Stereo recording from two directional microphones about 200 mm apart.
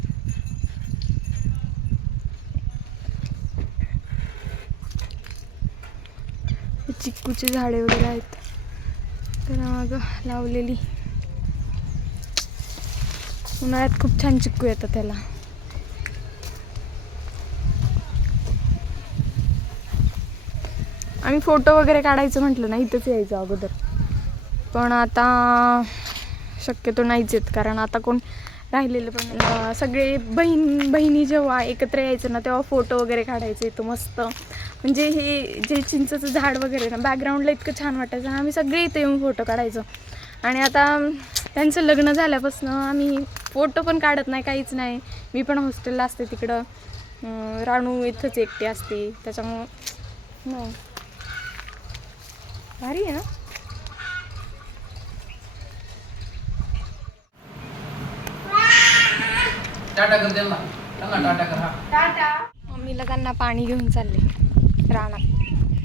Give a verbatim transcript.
चिक्कूचे झाडे वगैरे आहेत तर मग लावलेली. उन्हाळ्यात खूप छान चिक्कू येतात त्याला. आम्ही फोटो वगैरे काढायचं म्हटलं ना इथंच यायचं अगोदर, पण आता शक्यतो नाहीच येत कारण आता कोण राहिलेलं पण. सगळे बहीण बहिणी जेव्हा एकत्र यायचं ना तेव्हा फोटो वगैरे काढायचं येतो मस्त. म्हणजे हे जे चिंचेचं झाड वगैरे ना बॅकग्राऊंडला इतकं छान वाटायचं. आम्ही सगळे इथे येऊन फोटो काढायचो. आणि आता त्यांचं लग्न झाल्यापासून आम्ही फोटो पण काढत नाही, काहीच नाही. मी पण हॉस्टेलला असते तिकडं, राणू इथंच एकटी असते त्याच्यामुळं नाही. भारी आहे ना. टाटा कर दे ना, टाटा कर. हा टाटा. मम्मीला त्यांना पाणी घेऊन चालले रानात.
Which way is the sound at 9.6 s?
Centre (ahead or behind).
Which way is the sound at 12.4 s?
Centre (ahead or behind).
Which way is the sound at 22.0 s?
Centre (ahead or behind).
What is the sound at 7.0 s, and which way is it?
Speech, 5° right (ahead or behind).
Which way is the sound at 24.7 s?
5° right (ahead or behind).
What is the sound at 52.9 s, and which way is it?
Speech, 10° left (ahead or behind).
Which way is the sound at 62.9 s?
Centre (ahead or behind).